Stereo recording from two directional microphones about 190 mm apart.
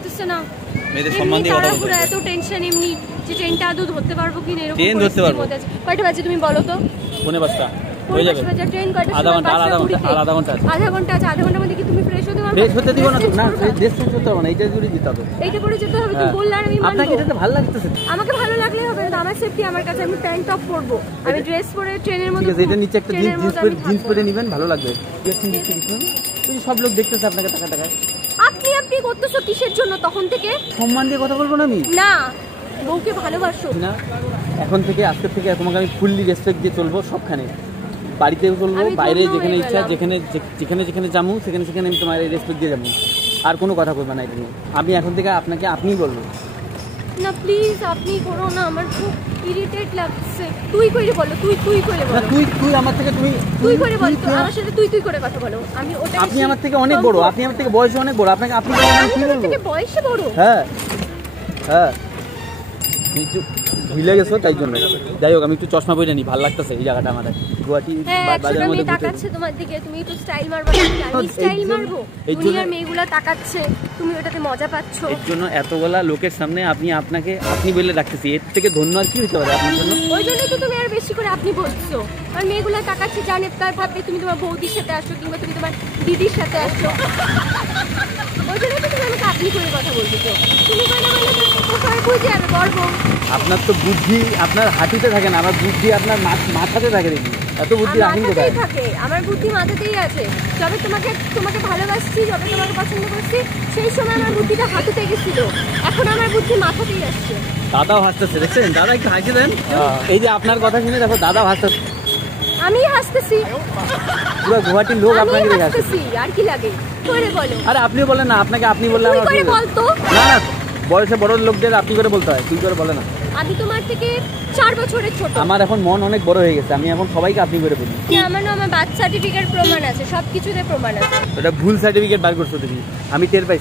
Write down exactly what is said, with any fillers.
না মেয়েদের সম্মান দিয়ে কথা বলতে এত টেনশন এমনি যে ট্রেনটা আদৌ ধরতে পারবো কি না এরকম ট্রেন ধরতে পারবো কয়টা বাজে তুমি বলো তো কোনে বাজটা হয়ে যাবে ট্রেন কয়টা আধা ঘন্টা আধা ঘন্টা আধা ঘন্টা আধা ঘন্টা আছে আধা ঘন্টার মধ্যে কি তুমি ফ্রেশ হতে পারবে ফ্রেশ হতে দিব না তো না ড্রেস চেঞ্জ করতে হবে না এইটা জুড়ে দিতে হবে এইটা পরে যেতে হবে তুমি বললে আর আমি মানবো আপনাকে এটা ভালো লাগতেছে আমাকে ভালো লাগলে হবে না আমার সেফটি আমার কাছে আমি প্যান্ট টপ পরবো আমি ড্রেস পরে ট্রেনের মধ্যে এটা নিচে একটা জিন্স পরে জিন্স পরে নেবেন ভালো লাগবে দেখুন দেখুন তুমি সব লোক দেখতেছে আপনাকে টাকা টাকা আপনি আপনি করতেছো কিসের জন্য তখন থেকে সম্মান দিয়ে কথা বলবো না আমি না বউকে ভালোবাসো না এখন থেকে আজকে থেকে তোমাকে আমি ফুললি রেসপেক্ট দিয়ে চলবো সবখানে বাড়িতেও চলবো বাইরে যেখানে ইচ্ছা যেখানে যেখানে যেখানে যাবো সেখানে সেখানে আমি তোমার রেসপেক্ট দিয়ে যাবো আর কোনো কথা বলবো না এটা নিয়ে আমি এখন থেকে আপনাকে আপনিই বলবো না প্লিজ আপনি করো না আমার খুব ইরিটেট লাগছে তুই কইরে বলো তুই তুই কইরে বলো তুই তুই আমার থেকে তুমি তুই করে বল তো আমার সাথে তুই তুই করে কথা বলো আমি ওটা আপনি আমার থেকে অনেক বড় আপনি আমার থেকে বয়সে অনেক বড় আপনাকে আপনি বলেন কি বলবো থেকে বয়সে বড় হ্যাঁ হ্যাঁ একটু ভুলে গেছো তাই জন্য যাই হোক আমি একটু চশমা পরে নি ভালো লাগতেছে এই জায়গাটা আমাদের গুয়াহাটি বাজারের মধ্যে তাকাচ্ছে তোমার দিকে তুমি একটু স্টাইল মারবা আমি স্টাইল মারবো দুনিয়ার মেয়েগুলা তাকাচ্ছে তুমি ওটাতে মজা পাচ্ছ এর জন্য এতগুলা লোকের সামনে আপনি আপনাকে আপনি বলে রাখতেছি এর থেকে ধন্য আর কি হতে পারে আপনার জন্য ওই জন্যই তো তুমি আর বেশি করে আপনি বলছো আর মেয়েগুলা তাকাচ্ছে জানে তার ভাববে তুমি তোমার বৌদির সাথে আসছো কিংবা তুমি তোমার দিদির সাথে আসছো ওই জন্যই তো তুমি আমাকে আপনি করে কথা বলছো তুমি কইনা বললে তো সবাই বুঝে যাবে গর্ব আপনার তো বুদ্ধি আপনার হাঁটুতে থাকে না আমার বুদ্ধি আপনার মাথাতে থাকে দেখি এত বুদ্ধি রাখেন কোথায় থাকে আমার বুদ্ধি মাথাতেই আছে যবে তোমাকে তোমাকে ভালোবাসছি যবে তোমাকে পছন্দ করছি সেই সময় আমার বুদ্ধিটা হাঁটুতে গেছিল এখন আমার বুদ্ধি মাথাতেই আসছে দাদাও হাসতেছে দেখছেন দাদা একটু হাসি দেন এই যে আপনার কথা শুনে দেখো দাদাও হাসতেছে আমি হাসতেছি পুরো গুয়াহাটির লোক আপনাকে দেখে হাসতেছি আর কি লাগে করে বলো আরে আপনি বলেন না আপনাকে আপনি বললে আমার করে বল তো না না বয়সে বড় লোকদের আপনি করে বলতে হয় তুই করে বলে না আমি তোমার থেকে চার বছরের ছোট আমার এখন মন অনেক বড় হয়ে গেছে আমি এখন সবাইকে আপনি করে বলি না আমার না আমার বার্থ সার্টিফিকেট প্রমাণ আছে সবকিছুতে প্রমাণ আছে এটা ভুল সার্টিফিকেট বার করছো তুমি আমি টের পাই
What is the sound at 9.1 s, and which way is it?
Speech, 30° right (ahead or behind).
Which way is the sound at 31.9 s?
Centre (ahead or behind).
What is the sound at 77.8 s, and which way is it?
Speech, 30° right (ahead or behind).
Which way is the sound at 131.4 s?
15° right (ahead or behind).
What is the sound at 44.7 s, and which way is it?
Speech, 20° right (ahead or behind).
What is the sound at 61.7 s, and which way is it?
Speech, 20° right (ahead or behind).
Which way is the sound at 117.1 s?
Centre (ahead or behind).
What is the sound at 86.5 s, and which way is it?
Speech, centre (ahead or behind).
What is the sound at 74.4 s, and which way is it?
Speech, 10° right (ahead or behind).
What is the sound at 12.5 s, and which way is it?
Speech, 20° right (ahead or behind).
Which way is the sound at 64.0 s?
25° right (ahead or behind).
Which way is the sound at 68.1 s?
Centre (ahead or behind).